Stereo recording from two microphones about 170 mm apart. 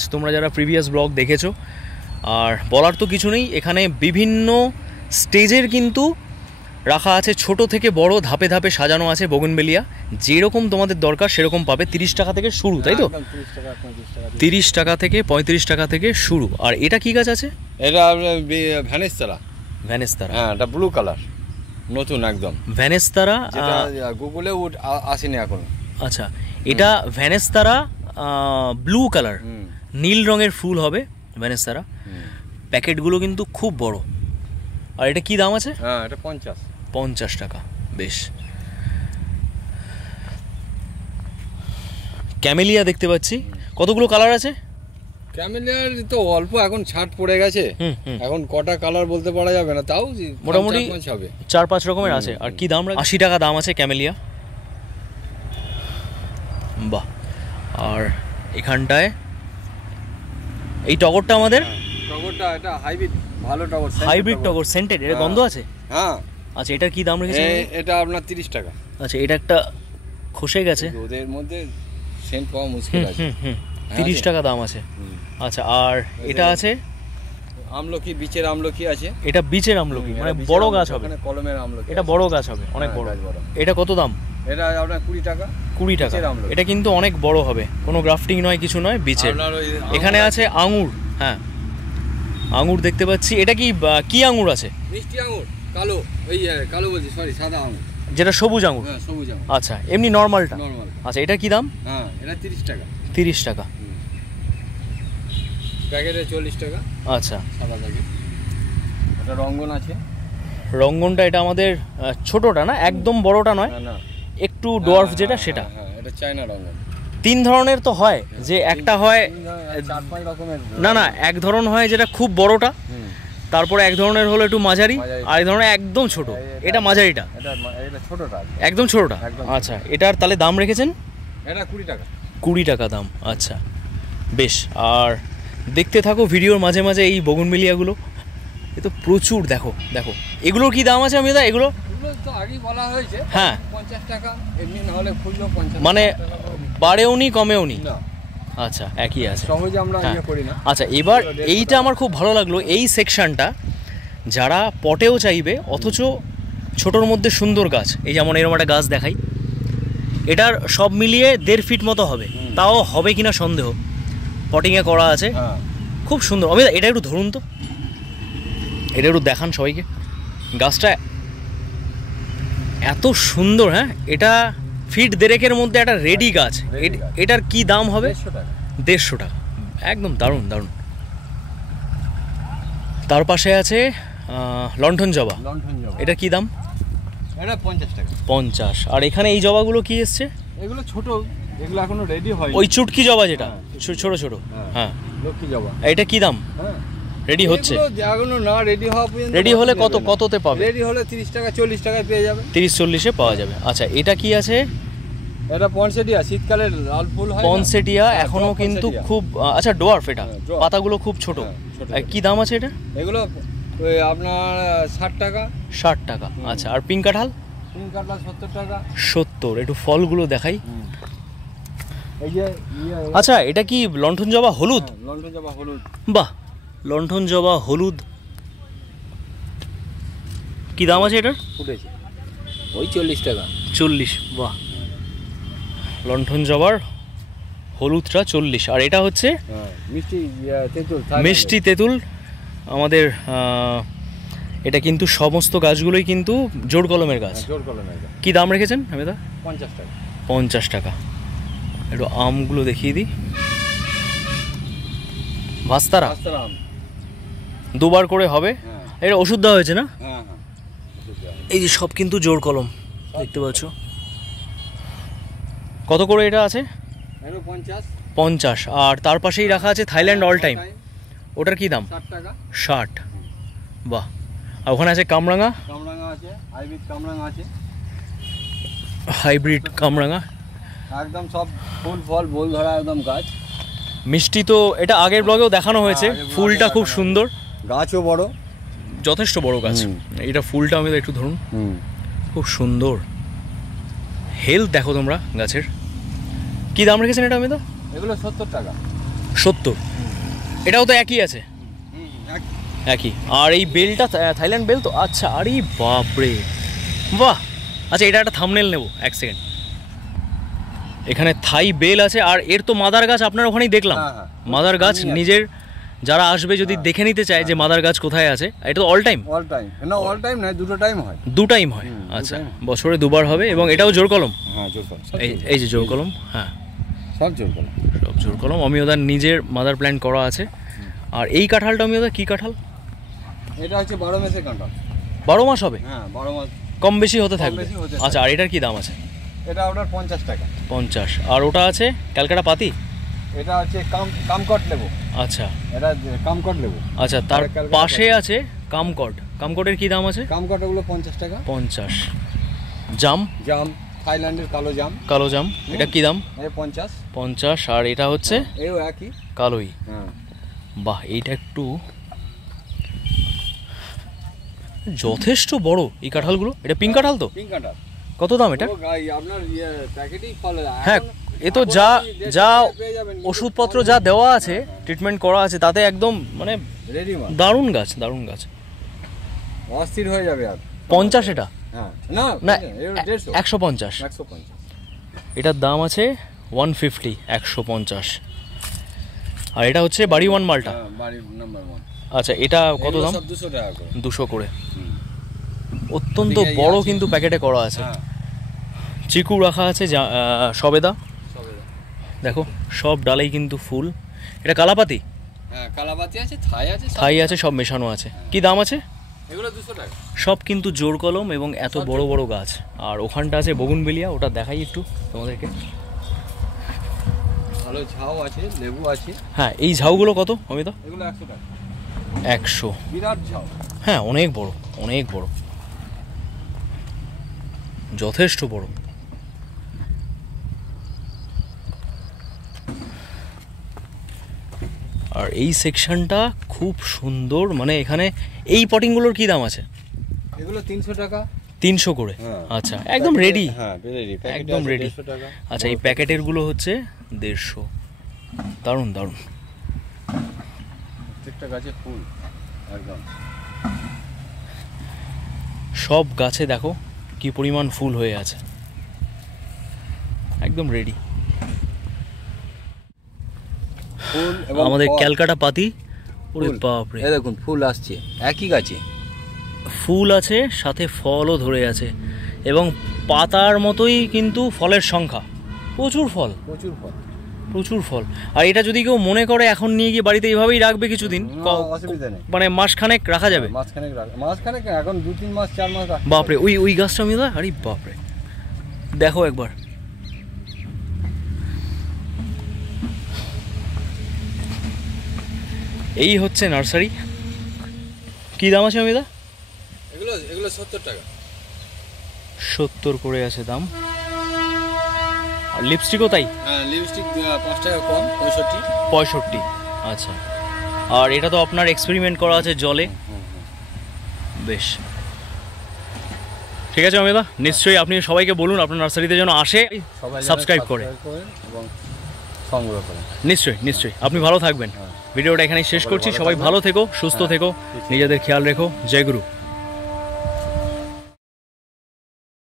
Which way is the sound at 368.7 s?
70° left (ahead or behind).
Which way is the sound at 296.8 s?
Centre (ahead or behind).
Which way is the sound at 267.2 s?
55° left (ahead or behind).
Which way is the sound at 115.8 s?
55° right (ahead or behind).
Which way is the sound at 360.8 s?
5° right (ahead or behind).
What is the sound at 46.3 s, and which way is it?
Speech, 60° right (ahead or behind).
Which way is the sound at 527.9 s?
20° right (ahead or behind).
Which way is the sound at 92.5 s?
5° left (ahead or behind).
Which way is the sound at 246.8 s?
5° left (ahead or behind).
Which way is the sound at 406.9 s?
5° right (ahead or behind).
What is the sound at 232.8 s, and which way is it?
Speech, centre (ahead or behind).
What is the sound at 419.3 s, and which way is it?
Speech, 20° right (ahead or behind).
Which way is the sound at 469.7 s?
10° left (ahead or behind).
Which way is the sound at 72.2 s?
50° right (ahead or behind).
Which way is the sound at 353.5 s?
60° left (ahead or behind).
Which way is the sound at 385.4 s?
15° right (ahead or behind).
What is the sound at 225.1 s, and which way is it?
Speech, 45° left (ahead or behind).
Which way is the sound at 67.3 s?
45° right (ahead or behind).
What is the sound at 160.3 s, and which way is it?
Speech, 5° right (ahead or behind).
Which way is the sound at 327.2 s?
70° right (ahead or behind).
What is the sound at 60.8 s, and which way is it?
Speech, 5° left (ahead or behind).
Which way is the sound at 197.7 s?
45° left (ahead or behind).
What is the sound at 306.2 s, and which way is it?
Vehicle, 50° left (ahead or behind).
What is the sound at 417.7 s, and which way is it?
Speech, 70° right (ahead or behind).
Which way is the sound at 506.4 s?
60° right (ahead or behind).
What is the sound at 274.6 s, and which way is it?
Speech, 5° left (ahead or behind).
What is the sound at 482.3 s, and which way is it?
Speech, 10° right (ahead or behind).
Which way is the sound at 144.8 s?
60° left (ahead or behind).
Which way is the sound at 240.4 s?
50° left (ahead or behind).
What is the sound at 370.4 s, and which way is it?
Speech, 55° left (ahead or behind).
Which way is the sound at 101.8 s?
60° right (ahead or behind).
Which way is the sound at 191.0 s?
15° left (ahead or behind).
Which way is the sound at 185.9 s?
Centre (ahead or behind).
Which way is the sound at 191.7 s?
35° left (ahead or behind).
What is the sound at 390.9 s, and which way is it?
Speech, 80° right.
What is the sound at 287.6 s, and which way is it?
Speech, 15° left (ahead or behind).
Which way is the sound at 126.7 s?
20° right (ahead or behind).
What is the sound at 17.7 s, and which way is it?
Speech, 40° right (ahead or behind).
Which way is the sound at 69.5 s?
10° left (ahead or behind).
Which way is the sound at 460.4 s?
10° right (ahead or behind).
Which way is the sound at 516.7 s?
Centre (ahead or behind).